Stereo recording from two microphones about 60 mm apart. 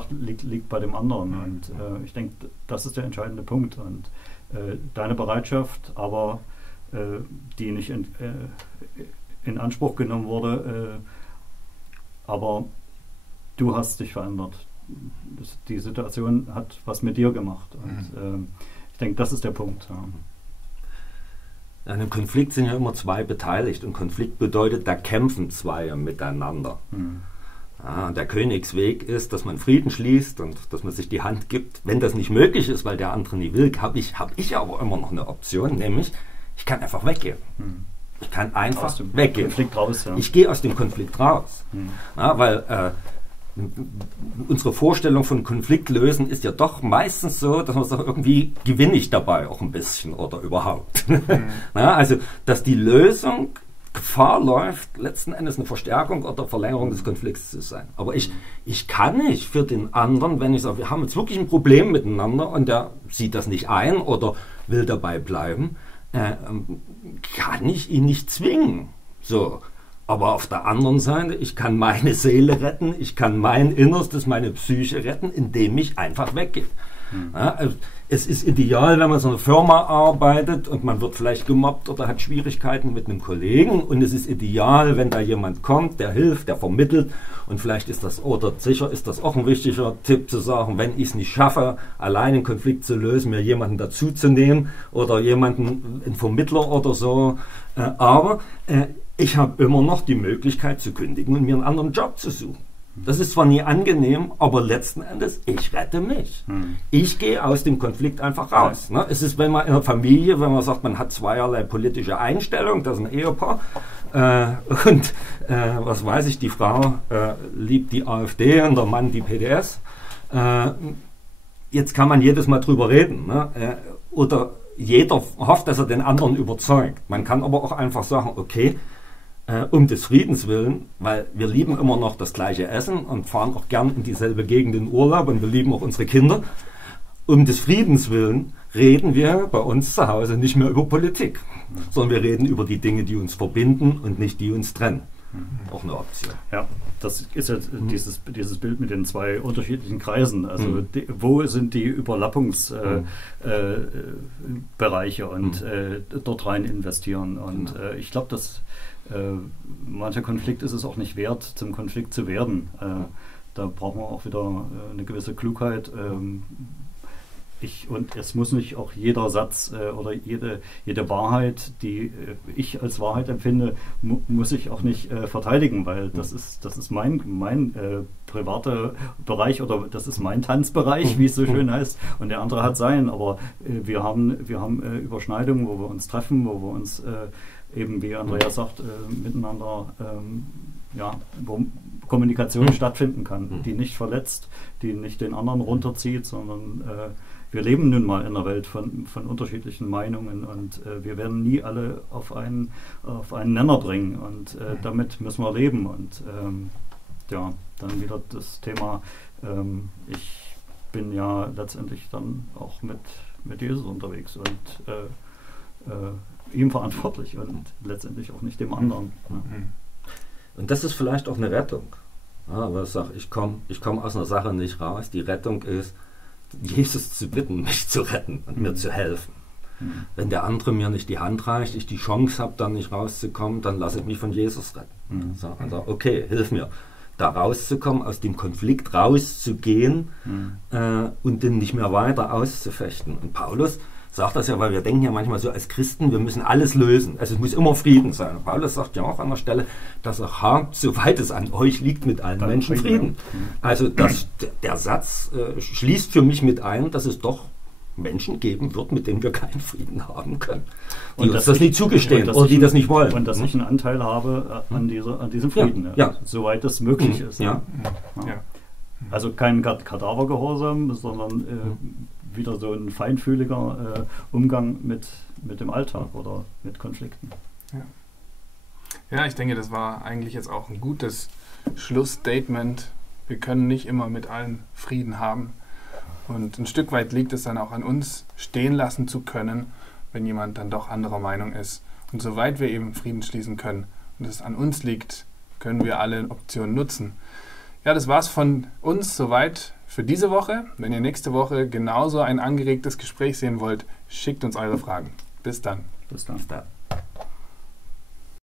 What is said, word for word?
liegt, liegt bei dem anderen. Mhm. Und äh, ich denke, das ist der entscheidende Punkt. Und äh, deine Bereitschaft, aber äh, die nicht in, äh, in Anspruch genommen wurde, äh, aber du hast dich verändert. Das, die Situation hat was mit dir gemacht. Und mhm. äh, ich denke, das ist der Punkt. Ja. An einem Konflikt sind ja immer zwei beteiligt und Konflikt bedeutet, da kämpfen zwei miteinander. Mhm. Ja, und der Königsweg ist, dass man Frieden schließt und dass man sich die Hand gibt. Wenn das nicht möglich ist, weil der andere nie will, habe ich, hab ich aber immer noch eine Option, nämlich ich kann einfach weggehen. Mhm. Ich kann einfach aus dem weggehen. Konflikt raus, ja. Ich gehe aus dem Konflikt raus. Mhm. Ja, weil äh, unsere Vorstellung von Konfliktlösen ist ja doch meistens so, dass man sagt, irgendwie gewinne ich dabei auch ein bisschen oder überhaupt. Mhm. Ja, also, dass die Lösung Gefahr läuft, letzten Endes eine Verstärkung oder Verlängerung des Konflikts zu sein. Aber ich, ich kann nicht für den anderen, wenn ich sage, wir haben jetzt wirklich ein Problem miteinander und der sieht das nicht ein oder will dabei bleiben, äh, kann ich ihn nicht zwingen. So. Aber auf der anderen Seite, ich kann meine Seele retten, ich kann mein Innerstes, meine Psyche retten, indem ich einfach weggehe. Mhm. Ja, es ist ideal, wenn man so eine Firma arbeitet und man wird vielleicht gemobbt oder hat Schwierigkeiten mit einem Kollegen, und es ist ideal, wenn da jemand kommt, der hilft, der vermittelt, und vielleicht ist das, oder sicher ist das auch ein wichtiger Tipp zu sagen, wenn ich es nicht schaffe, allein einen Konflikt zu lösen, mir jemanden dazuzunehmen oder jemanden, einen Vermittler oder so, äh, aber äh, ich habe immer noch die Möglichkeit zu kündigen und mir einen anderen Job zu suchen. Das ist zwar nie angenehm, aber letzten Endes, ich rette mich. Hm. Ich gehe aus dem Konflikt einfach raus. Ne? Es ist, wenn man in der Familie, wenn man sagt, man hat zweierlei politische Einstellung, das ist ein Ehepaar, äh, und äh, was weiß ich, die Frau äh, liebt die AfD und der Mann die P D S. Äh, jetzt kann man jedes Mal drüber reden. Ne? Äh, oder jeder hofft, dass er den anderen überzeugt. Man kann aber auch einfach sagen, okay, Äh, um des Friedens willen, weil wir lieben immer noch das gleiche Essen und fahren auch gern in dieselbe Gegend in Urlaub und wir lieben auch unsere Kinder. Um des Friedens willen reden wir bei uns zu Hause nicht mehr über Politik, sondern wir reden über die Dinge, die uns verbinden und nicht die uns trennen. Mhm. Auch eine Option. Ja, das ist ja mhm. dieses, dieses Bild mit den zwei unterschiedlichen Kreisen. Also mhm. die, wo sind die Überlappungsbereiche äh, äh, und mhm. äh, dort rein investieren. Und mhm. äh, ich glaube, dass äh, mancher Konflikt ist es auch nicht wert, zum Konflikt zu werden. Äh, da brauchen wir auch wieder äh, eine gewisse Klugheit. Ähm, Ich, und es muss nicht auch jeder Satz äh, oder jede, jede Wahrheit, die äh, ich als Wahrheit empfinde, mu muss ich auch nicht äh, verteidigen, weil das ist, das ist mein, mein äh, privater Bereich oder das ist mein Tanzbereich, wie es so schön heißt, und der andere hat seinen. Aber äh, wir haben, wir haben äh, Überschneidungen, wo wir uns treffen, wo wir uns äh, eben, wie Andreas sagt, äh, miteinander, ähm, ja, wo Kommunikation mhm. stattfinden kann, mhm. die nicht verletzt, die nicht den anderen runterzieht, sondern äh, wir leben nun mal in einer Welt von, von unterschiedlichen Meinungen und äh, wir werden nie alle auf einen, auf einen Nenner bringen und äh, damit müssen wir leben. Und ähm, ja, dann wieder das Thema, ähm, ich bin ja letztendlich dann auch mit, mit Jesus unterwegs und äh, äh, ihm verantwortlich und letztendlich auch nicht dem anderen. Ja. Und das ist vielleicht auch eine Rettung. Ja, aber ich sage, ich komme ich komm aus einer Sache nicht raus. Die Rettung ist, Jesus zu bitten, mich zu retten und mhm. mir zu helfen. Mhm. Wenn der andere mir nicht die Hand reicht, ich die Chance habe, dann nicht rauszukommen, dann lasse ich mich von Jesus retten. Mhm. So, also, okay, hilf mir, da rauszukommen, aus dem Konflikt rauszugehen mhm. äh, und den nicht mehr weiter auszufechten. Und Paulus sagt das ja, weil wir denken ja manchmal so als Christen, wir müssen alles lösen. Also es muss immer Frieden sein. Und Paulus sagt ja auch an der Stelle, dass er habt, soweit es an euch liegt, mit allen Dann Menschen Frieden. Also das, der Satz äh, schließt für mich mit ein, dass es doch Menschen geben wird, mit denen wir keinen Frieden haben können. Die und uns das nicht zugestehen oder die ein, das nicht wollen. Und dass hm? ich einen Anteil habe an, diese, an diesem Frieden, ja, ja. soweit es möglich hm. ist. Ja. Ja. Ja. Also kein Kadavergehorsam, sondern äh, hm. wieder so ein feinfühliger äh, Umgang mit, mit dem Alltag oder mit Konflikten. Ja. ja, ich denke, das war eigentlich jetzt auch ein gutes Schlussstatement. Wir können nicht immer mit allen Frieden haben. Und ein Stück weit liegt es dann auch an uns, stehen lassen zu können, wenn jemand dann doch anderer Meinung ist. Und soweit wir eben Frieden schließen können und es an uns liegt, können wir alle Optionen nutzen. Ja, das war's von uns soweit für diese Woche. Wenn ihr nächste Woche genauso ein angeregtes Gespräch sehen wollt, schickt uns eure Fragen. Bis dann. Bis dann. Bis dann.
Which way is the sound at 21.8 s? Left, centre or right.
Left.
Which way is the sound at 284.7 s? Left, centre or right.
Centre.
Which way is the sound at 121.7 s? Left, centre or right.
Left.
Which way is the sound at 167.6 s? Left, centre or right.
Right.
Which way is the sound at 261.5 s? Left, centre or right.
Left.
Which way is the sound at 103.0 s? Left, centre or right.
Left.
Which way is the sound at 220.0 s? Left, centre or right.
Left.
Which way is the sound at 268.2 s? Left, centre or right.
Centre.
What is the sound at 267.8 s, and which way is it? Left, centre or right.
Speech, right.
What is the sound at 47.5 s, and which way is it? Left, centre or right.
Speech, left.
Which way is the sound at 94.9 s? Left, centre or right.
Left.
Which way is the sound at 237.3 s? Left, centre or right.
Left.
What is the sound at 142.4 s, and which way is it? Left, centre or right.
Speech, left.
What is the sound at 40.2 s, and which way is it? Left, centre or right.
Speech, left.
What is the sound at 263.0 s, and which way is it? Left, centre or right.
Speech, right.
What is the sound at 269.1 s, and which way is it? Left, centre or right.
Speech, right.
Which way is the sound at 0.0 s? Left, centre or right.
Right.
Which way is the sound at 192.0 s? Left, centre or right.
Right.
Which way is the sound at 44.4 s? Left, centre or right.
Left.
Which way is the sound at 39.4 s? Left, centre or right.
Right.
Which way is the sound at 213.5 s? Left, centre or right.
Right.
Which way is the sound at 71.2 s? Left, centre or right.
Left.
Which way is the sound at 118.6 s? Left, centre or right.
Left.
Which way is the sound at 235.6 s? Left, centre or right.
Centre.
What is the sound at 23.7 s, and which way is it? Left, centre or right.
Speech, left.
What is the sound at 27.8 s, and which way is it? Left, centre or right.
Speech, left.